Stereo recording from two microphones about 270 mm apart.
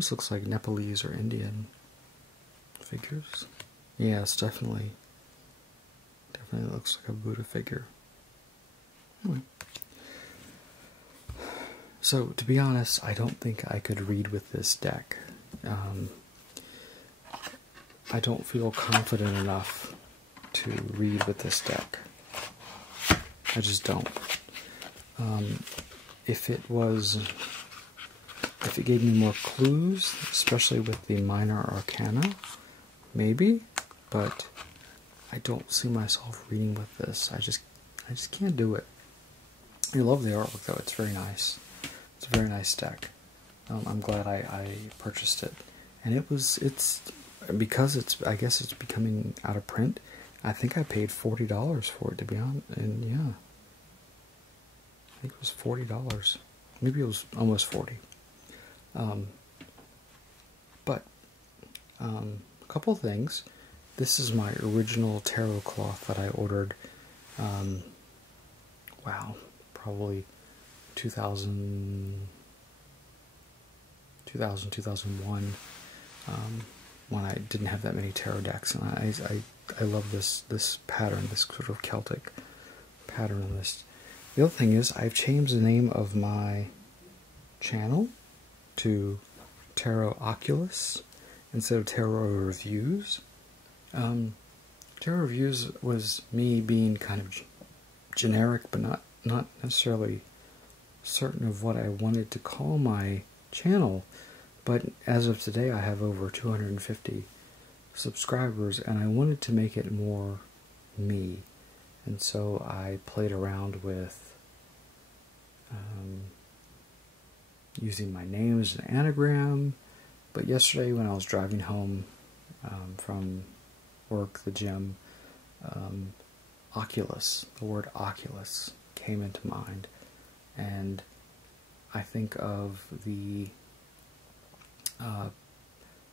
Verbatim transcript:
This looks like Nepalese or Indian figures. Yeah, it's definitely, definitely looks like a Buddha figure. Hmm. So, to be honest, I don't think I could read with this deck. Um, I don't feel confident enough to read with this deck. I just don't. Um, if it was, if it gave me more clues, especially with the minor arcana, maybe, but I don't see myself reading with this. I just, I just can't do it. I love the artwork though, it's very nice. It's a very nice deck. Um, I'm glad I, I purchased it. And it was, it's, because it's, I guess it's becoming out of print, I think I paid forty dollars for it, to be honest, and yeah. I think it was forty dollars. Maybe it was almost forty. Um, but, um, a couple things. This is my original tarot cloth that I ordered, um, wow, probably two thousand, two thousand, two thousand one, um, when I didn't have that many tarot decks, and I, I, I love this, this pattern, this sort of Celtic pattern in this. The other thing is, I've changed the name of my channel to Tarot Oculus instead of Tarot Reviews. Um, Tarot Reviews was me being kind of generic, but not, not necessarily certain of what I wanted to call my channel. But as of today, I have over two hundred fifty subscribers, and I wanted to make it more me. And so I played around with um, using my name as an anagram. But yesterday when I was driving home um, from work, the gym, um, Oculus, the word Oculus came into mind. And I think of the uh,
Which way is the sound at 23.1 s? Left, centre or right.
Centre.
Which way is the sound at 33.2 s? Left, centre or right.
Centre.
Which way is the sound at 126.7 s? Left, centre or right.
Centre.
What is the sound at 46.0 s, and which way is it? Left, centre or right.
Speech, centre.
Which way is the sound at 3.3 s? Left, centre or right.
Centre.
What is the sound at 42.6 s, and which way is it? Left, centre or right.
Speech, centre.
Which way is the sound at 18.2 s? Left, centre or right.
Centre.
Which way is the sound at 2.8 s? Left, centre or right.
Centre.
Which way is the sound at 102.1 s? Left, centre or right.
Centre.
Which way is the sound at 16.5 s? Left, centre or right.
Centre.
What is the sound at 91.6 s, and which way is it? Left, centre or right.
Speech, centre.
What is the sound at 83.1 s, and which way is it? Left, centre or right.
Speech, centre.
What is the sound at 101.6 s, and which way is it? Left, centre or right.
Speech, centre.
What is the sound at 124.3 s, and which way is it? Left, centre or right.
Speech, centre.